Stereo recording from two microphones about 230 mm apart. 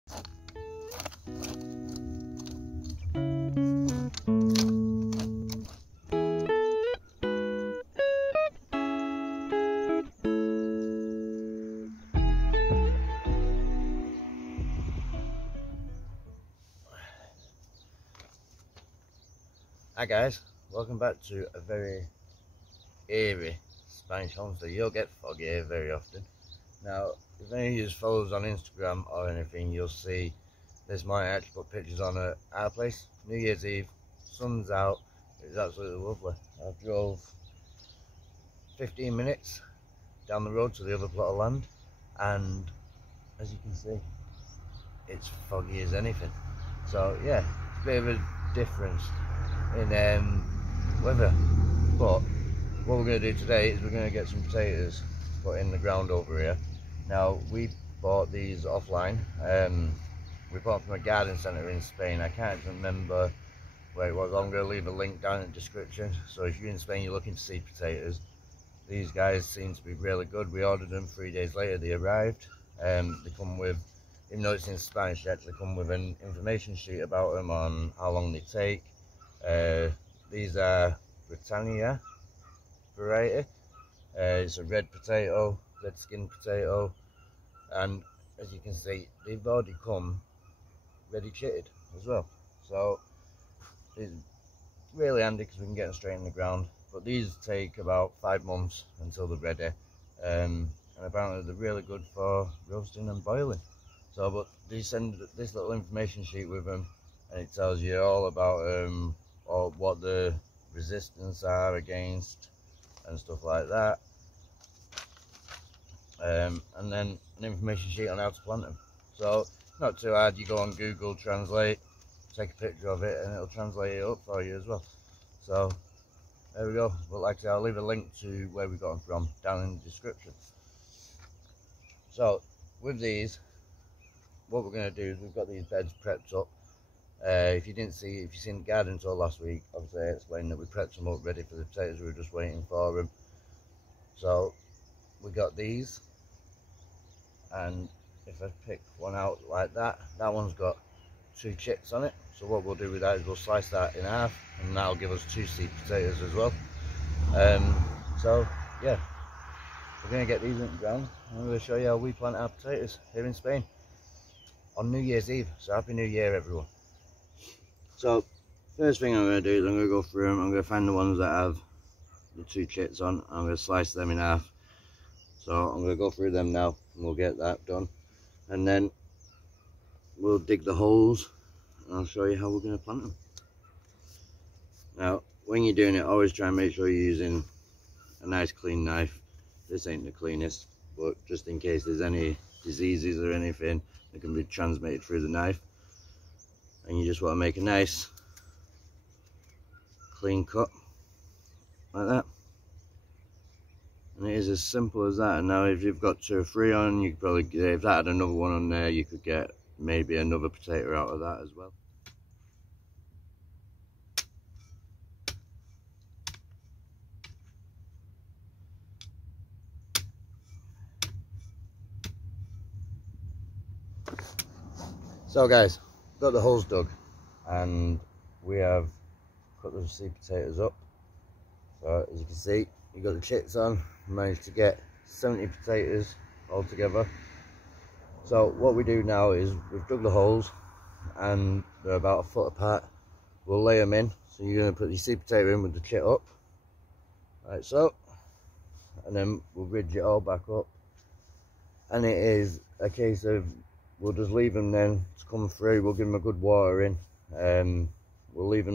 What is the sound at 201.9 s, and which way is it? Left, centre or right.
Speech, centre.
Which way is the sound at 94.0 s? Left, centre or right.
Centre.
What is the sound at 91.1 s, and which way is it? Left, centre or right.
Speech, centre.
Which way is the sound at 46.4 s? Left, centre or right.
Centre.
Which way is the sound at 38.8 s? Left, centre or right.
Centre.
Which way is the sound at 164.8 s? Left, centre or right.
Centre.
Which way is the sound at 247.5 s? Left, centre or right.
Centre.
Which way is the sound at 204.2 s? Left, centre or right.
Centre.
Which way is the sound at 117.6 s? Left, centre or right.
Centre.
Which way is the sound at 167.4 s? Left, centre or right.
Centre.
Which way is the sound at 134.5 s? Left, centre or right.
Centre.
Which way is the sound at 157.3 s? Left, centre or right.
Centre.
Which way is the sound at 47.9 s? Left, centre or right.
Centre.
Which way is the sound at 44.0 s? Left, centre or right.
Right.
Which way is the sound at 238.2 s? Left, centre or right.
Centre.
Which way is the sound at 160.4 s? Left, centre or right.
Centre.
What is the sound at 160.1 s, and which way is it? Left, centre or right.
Speech, centre.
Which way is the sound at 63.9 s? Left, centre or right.
Centre.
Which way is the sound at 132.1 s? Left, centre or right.
Centre.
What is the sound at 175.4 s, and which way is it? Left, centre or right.
Speech, centre.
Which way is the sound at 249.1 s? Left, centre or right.
Centre.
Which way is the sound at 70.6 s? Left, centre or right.
Centre.